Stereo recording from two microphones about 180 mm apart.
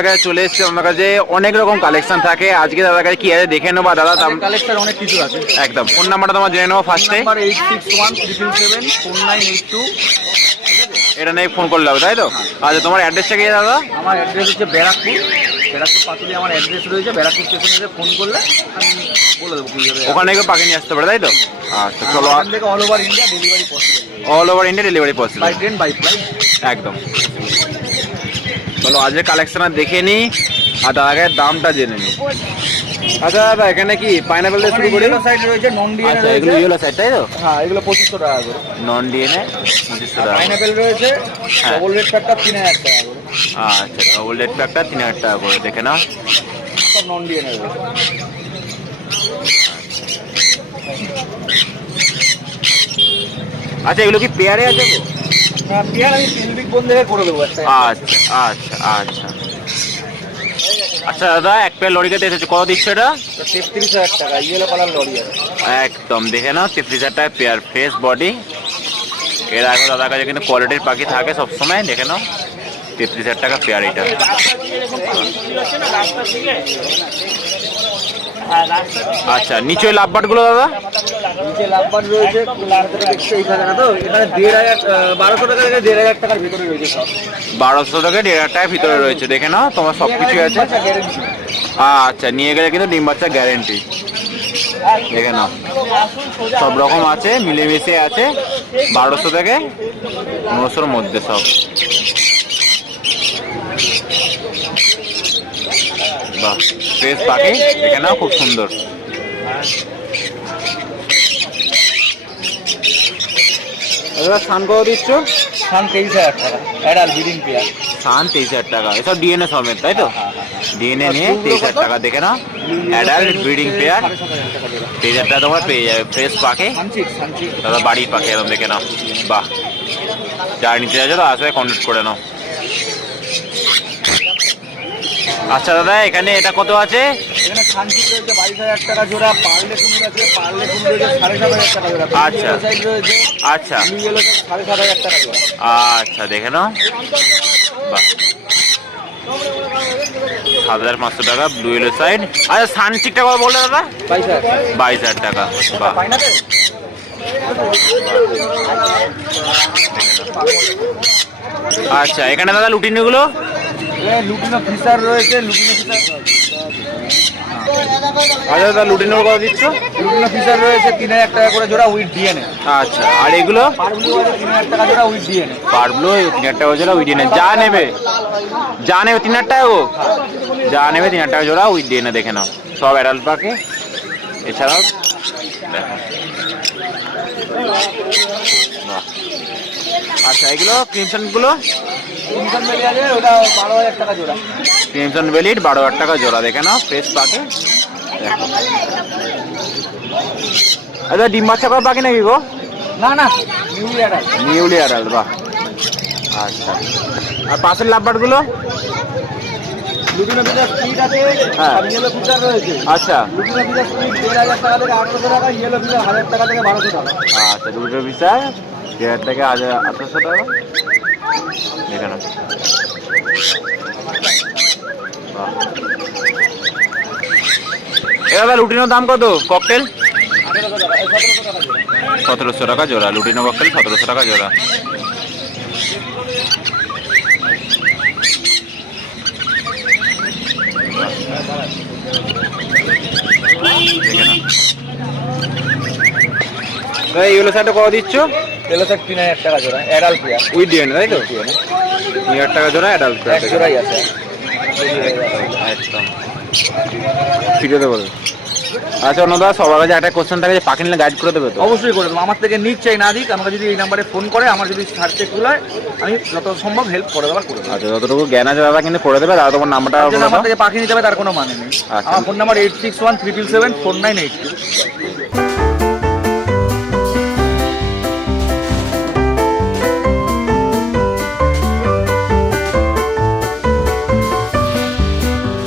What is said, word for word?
চলে এসেছে আমার কাছে অনেক রকম কালেকশন থাকে। আজকে দাদার কাছে কি আছে দেখে নেবো। দাদা কালেকশন অনেক কিছু আছে একদম। ফোন নাম্বারটা তোমার জেনে নেবো ফার্স্টে। Eight six one triple seven four nine eight two, এটা নিয়ে ফোন করলে হবে তাই তো? আচ্ছা তোমার অ্যাড্রেসটা কি দাদা? আমার অ্যাড্রেস হচ্ছে ব্যারাকপুর, ব্যারাকপুর পাতুলি আমার অ্যাড্রেস রয়েছে। ব্যারাকপুর স্টেশনে ফোন করলে আমি বলে দেবো ওখানে গিয়ে পাখি নিয়ে আসতে পারে তাই তো? আচ্ছা চলো, all over India delivery possible, all over India delivery possible by train by flight একদম। চলো আজকে কালেকশন দেখে নিই আর তার আগে দামটা জেনে নিই। আচ্ছা দাদা এখানে কি পাইনাপেল দিয়ে শুরু করি? সাইড রয়েছে নন ডিএনএ। আচ্ছা এগুলো ইয়েলো সাইড তাই তো? হ্যাঁ এগুলো পঁচিশশো টাকা করে নন ডিএনএ, পঁচিশশো টাকা। পাইনাপেল রয়েছে ডবল রেড প্যাকটা তিন হাজার টাকা করে। আচ্ছা ডবল রেড প্যাকটা তিন হাজার টাকা করে, দেখে নাও সব নন ডিএনএ রয়েছে। আচ্ছা এগুলো কি পেয়ারে আছে গো? হ্যাঁ পেয়ার আমি তিন বন থেকে করে দেবো। আচ্ছা আচ্ছা আচ্ছা আচ্ছা দাদা এক পেয়ার লরিকাতে এসেছে, কত দিচ্ছে এটা? তেত্রিশ হাজার টাকা ইয়েলো কালার লরি আছে একদম, দেখে নাও তেত্রিশ হাজার টাকা পেয়ার, ফ্রেশ বডি। এর আগে দাদার কাছে কিন্তু কোয়ালিটির পাখি থাকে সবসময়, দেখে নাও তেত্রিশ হাজার টাকা পেয়ার এটা। আচ্ছা নিচে লাভবার্ড গুলো দাদা? নিচে লাভবার্ড রয়েছে বারোশো টাকা থেকে দেড় হাজার টাকার ভিতরে রয়েছে সব। বারোশো টাকা দেড় হাজার টাকার ভিতরে রয়েছে, দেখে নাও তোমার সব কিছু আছে। আচ্ছা নিয়ে গেলে কিন্তু ডিম বাচ্চা গ্যারেন্টি, দেখে নাও সব রকম আছে, মিলেমিশে আছে। বারোশো থেকে পনেরোশোর মধ্যে সব। বাহ ফ্রেশ পাখি, দেখে নাও খুব সুন্দর। সান কত দিচ্ছ? সান তেইশ হাজার টাকা অ্যাডাল ব্রিডিং পেয়ার। সান তেইশ হাজার টাকা, এসব ডিএনএ সমেত তাই তো? ডিএনএ নিয়ে তেইশ হাজার টাকা, দেখে নাও অ্যাডাল ব্রিডিং পেয়ার তেইশ হাজার টাকা তোমরা পেয়ে যাবে। ফ্রেশ পাখি দাদা, বাড়ির পাখি একদম, দেখে নাও। বাহ যার নিতে যাচ্ছে তো আসবে কন্ট্যাক্ট করে নাও। আচ্ছা দাদা এখানে এটা কত আছে? এখানে খানচিক রয়েছে বাইশ হাজার টাকা জোড়া, পার্লে কুনুর আছে, পার্লে কুনুর রয়েছে সাড়ে সাত হাজার টাকা জোড়া। আচ্ছা সাইড রয়েছে, আচ্ছা ইয়েলো সাড়ে সাত হাজার টাকা জোড়া। আচ্ছা দেখে নাও, বাহ সাত হাজার পাঁচশো টাকা ব্লু ইয়েলো সাইড। আচ্ছা সানচিকটা কত বললে দাদা? বাইশ হাজার বাইশ হাজার টাকা। বাহ আচ্ছা এখানে দাদা লুটিনো গুলো? লুটিনো ফিশার রয়েছে, লুটিনো ফিশার। আচ্ছা দাদা লুটিনোর কত দিচ্ছ? লুটিনো ফিশার রয়েছে তিন হাজার টাকা করে জোড়া উইথ ডিএনএ। আচ্ছা আর এগুলো? পারব্লু আছে তিন হাজার টাকা জোড়া উইথ ডিএনএ। পারব্লু তিন হাজার টাকা জোড়া উইথ ডিএনএ, যা নেবে যা নেবে তিন হাজার টাকা গো, যা নেবে তিন হাজার টাকা জোড়া উইথ ডিএনএ, দেখে নাও সব অ্যাডাল্ট পাখি। এছাড়াও দেখো আচ্ছা এগুলো ক্রিমসন গুলো? ক্রিমসন ভ্যালি আছে ওটা বারো হাজার টাকা জোড়া। ক্রিমসন ভ্যালির বারো হাজার টাকা জোড়া, দেখে নাও ফ্রেশ পাখি দেখো। আচ্ছা ডিম বাচ্চা করা পাখি নাকি গো? না না নিউলি অ্যাডাল্ট। নিউলি অ্যাডাল্ট, বাহ। আচ্ছা আর পাশের লাভবার্ড গুলো? লুটিনো ফিশার স্পিড আছে, আর ইয়েলো ফিশার রয়েছে। আচ্ছা লুটিনো ফিশার স্পিড দেড় হাজার টাকা থেকে আটশো টাকা, ইয়েলো ফিশার হাজার টাকা থেকে বারোশো টাকা। আচ্ছা লুটিনো ফিশার দেড় হাজার থেকে আঠারোশো টাকা, দেখে নাও। এবার লুটিনোর দাম কত? ককটেল সতেরোশো টাকা জোড়া, লুটিনো ককটেল সতেরোশো টাকা জোড়া। ইয়েলো সাইডটা কত দিচ্ছ? ইয়েলো সাইড তিন হাজার টাকা জোড়া অ্যাডাল্ট পেয়ার উইথ ডিএনএ তাই তো? তিন হাজার টাকা জোড়া অ্যাডাল্ট পেয়ার, এক জোড়াই আছে একদম ঠিক আছে বলো। আচ্ছা অন্যদা সবার কাছে একটা কোশ্চেন থাকে যে পাখি নিলে গাইড করে দেবে তো? অবশ্যই করে দেবো, আমার থেকে নিক চাই না দিক, আমাকে যদি এই নাম্বারে ফোন করে আমার যদি সার্চে খুলায় আমি যত সম্ভব হেল্প করে দেওয়ার করে দেবো। আচ্ছা যতটুকু জ্ঞান আছে দাদা কিন্তু করে দেবে। দাদা তোমার নাম্বারটা? আমার থেকে পাখি নিতে হবে তার কোনো মানে নেই। আমার phone number eight six one triple seven four nine eight two.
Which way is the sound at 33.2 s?
10° left (ahead or behind).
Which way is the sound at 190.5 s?
20° left (ahead or behind).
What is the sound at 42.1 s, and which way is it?
A man's voice, 60° right (ahead or behind).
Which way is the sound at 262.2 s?
5° right (ahead or behind).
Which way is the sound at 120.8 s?
15° left (ahead or behind).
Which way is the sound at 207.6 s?
20° left (ahead or behind).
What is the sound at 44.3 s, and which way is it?
Speech, 15° left (ahead or behind).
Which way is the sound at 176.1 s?
10° right (ahead or behind).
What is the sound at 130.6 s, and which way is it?
Speech, 5° left (ahead or behind).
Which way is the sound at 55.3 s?
50° right (ahead or behind).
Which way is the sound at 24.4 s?
10° left (ahead or behind).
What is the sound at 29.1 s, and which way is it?
Speech, 10° left (ahead or behind).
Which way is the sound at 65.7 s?
10° left (ahead or behind).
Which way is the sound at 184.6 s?
5° left (ahead or behind).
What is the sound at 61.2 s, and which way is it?
A man's voice, 5° left (ahead or behind).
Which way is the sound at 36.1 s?
30° left (ahead or behind).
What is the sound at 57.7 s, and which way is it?
A man's voice, centre (ahead or behind).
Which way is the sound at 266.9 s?
Centre (ahead or behind).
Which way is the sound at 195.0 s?
Centre (ahead or behind).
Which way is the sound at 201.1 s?
10° left (ahead or behind).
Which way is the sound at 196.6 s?
25° left (ahead or behind).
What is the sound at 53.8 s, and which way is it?
A man's voice, centre (ahead or behind).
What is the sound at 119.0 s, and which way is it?
Speech, 15° left (ahead or behind).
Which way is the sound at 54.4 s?
15° right (ahead or behind).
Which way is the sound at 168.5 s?
5° right (ahead or behind).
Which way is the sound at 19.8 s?
5° left (ahead or behind).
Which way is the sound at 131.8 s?
15° left (ahead or behind).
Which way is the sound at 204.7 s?
10° left (ahead or behind).